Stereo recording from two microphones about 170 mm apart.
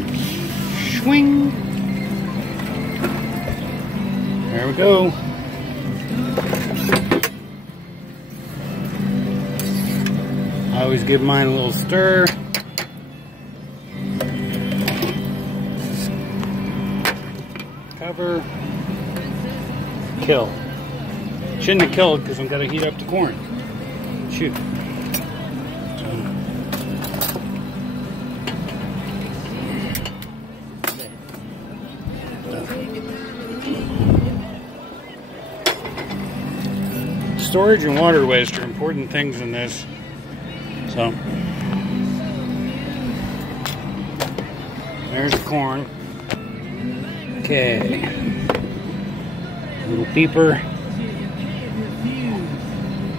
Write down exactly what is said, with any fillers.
Swing. There we go. I always give mine a little stir. Cover. Kill. Shouldn't have killed because I'm going to heat up the corn. Shoot. Storage and water waste are important things in this. So, there's the corn. Okay. Little beeper.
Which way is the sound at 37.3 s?
30° right (ahead or behind).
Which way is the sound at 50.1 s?
10° right (ahead or behind).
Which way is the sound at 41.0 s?
Centre (ahead or behind).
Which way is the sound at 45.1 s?
20° right (ahead or behind).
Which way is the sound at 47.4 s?
15° left (ahead or behind).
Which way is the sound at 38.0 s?
10° right (ahead or behind).